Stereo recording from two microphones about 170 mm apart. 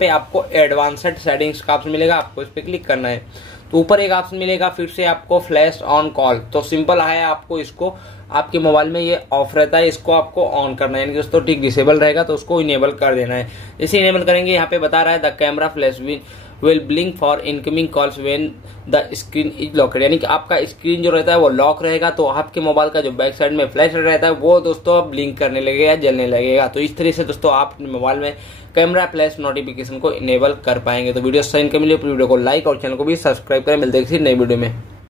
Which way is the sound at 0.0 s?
35° left (ahead or behind).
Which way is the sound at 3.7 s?
25° left (ahead or behind).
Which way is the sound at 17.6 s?
35° left (ahead or behind).